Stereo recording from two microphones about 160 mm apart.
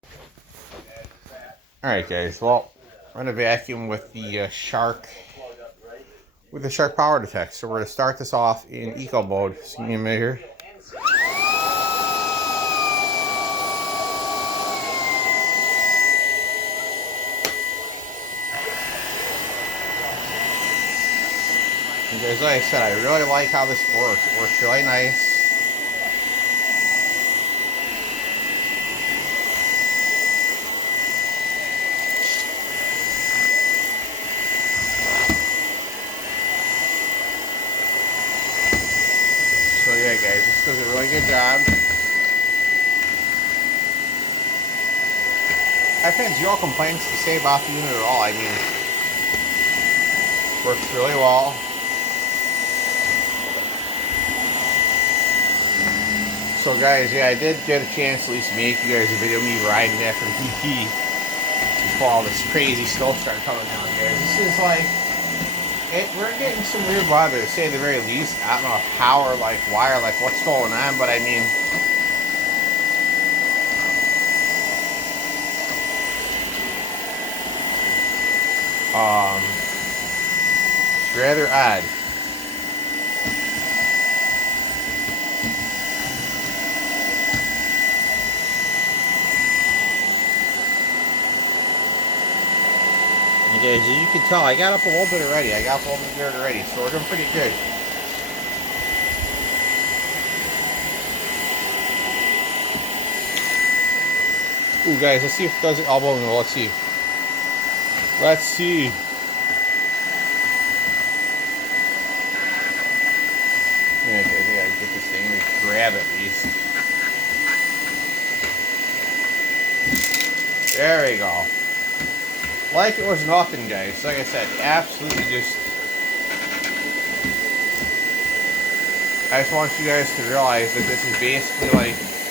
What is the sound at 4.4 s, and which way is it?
Speech, 25° right (ahead or behind).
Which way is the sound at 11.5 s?
10° right (ahead or behind).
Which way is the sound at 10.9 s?
10° right (ahead or behind).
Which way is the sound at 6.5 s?
20° right (ahead or behind).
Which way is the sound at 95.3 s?
15° right (ahead or behind).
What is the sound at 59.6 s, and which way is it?
Speech, 5° right (ahead or behind).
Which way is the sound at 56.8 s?
10° right (ahead or behind).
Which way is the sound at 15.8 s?
70° right (ahead or behind).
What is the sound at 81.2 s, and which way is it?
Speech, 5° right (ahead or behind).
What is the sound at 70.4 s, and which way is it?
Speech, 15° right (ahead or behind).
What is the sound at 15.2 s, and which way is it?
Vehicle, 10° left (ahead or behind).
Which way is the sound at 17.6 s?
60° right (ahead or behind).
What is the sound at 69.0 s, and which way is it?
Speech, 15° right (ahead or behind).